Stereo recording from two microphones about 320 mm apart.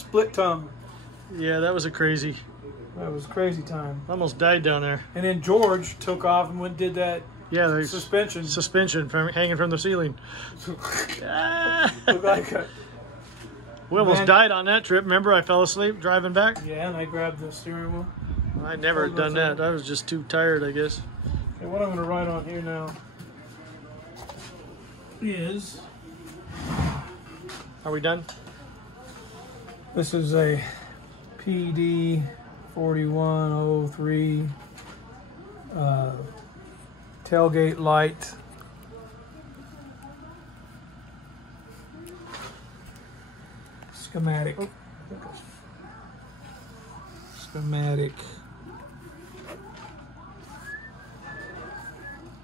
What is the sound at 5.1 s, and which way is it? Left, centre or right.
Speech, centre.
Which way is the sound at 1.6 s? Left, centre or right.
Right.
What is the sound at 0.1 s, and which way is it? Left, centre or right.
Speech, centre.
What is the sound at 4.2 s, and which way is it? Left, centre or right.
Speech, right.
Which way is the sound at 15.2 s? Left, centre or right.
Centre.